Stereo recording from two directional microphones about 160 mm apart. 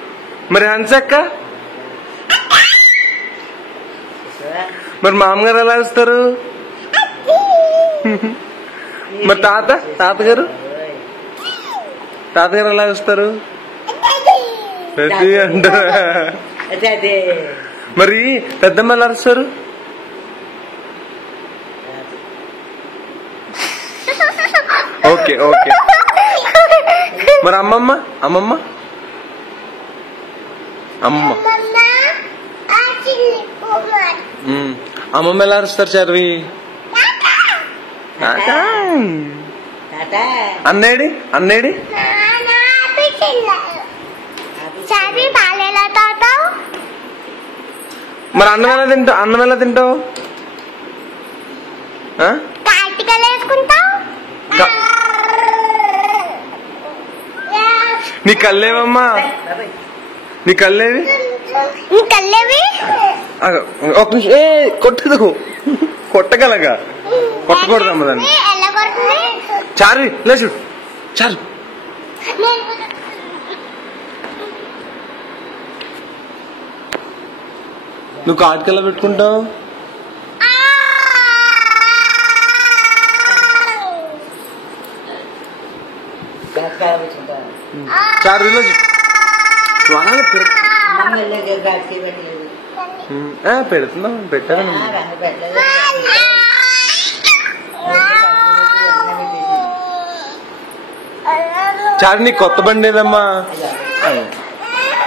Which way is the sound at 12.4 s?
15° right (ahead or behind).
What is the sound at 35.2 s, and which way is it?
A man's voice, 30° right (ahead or behind).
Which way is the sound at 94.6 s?
25° right (ahead or behind).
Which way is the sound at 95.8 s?
Centre (ahead or behind).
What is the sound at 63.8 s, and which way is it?
A man's voice, 25° right (ahead or behind).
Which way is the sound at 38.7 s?
15° right (ahead or behind).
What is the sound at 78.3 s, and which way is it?
A man's voice, 35° right (ahead or behind).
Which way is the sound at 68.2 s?
Centre (ahead or behind).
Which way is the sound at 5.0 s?
15° right (ahead or behind).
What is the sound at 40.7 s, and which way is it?
Speech, 15° right (ahead or behind).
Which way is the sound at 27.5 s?
15° right (ahead or behind).